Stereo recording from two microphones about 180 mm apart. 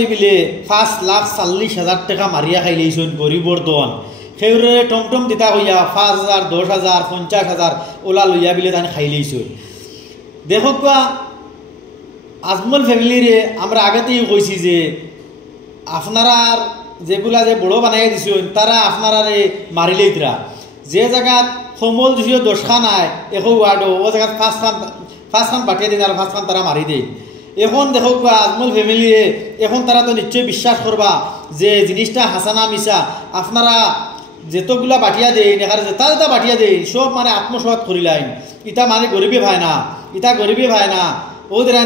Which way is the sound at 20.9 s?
20° right (ahead or behind).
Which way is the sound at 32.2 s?
20° right (ahead or behind).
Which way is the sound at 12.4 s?
20° right (ahead or behind).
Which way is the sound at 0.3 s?
20° right (ahead or behind).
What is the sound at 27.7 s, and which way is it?
A man's voice, 20° right (ahead or behind).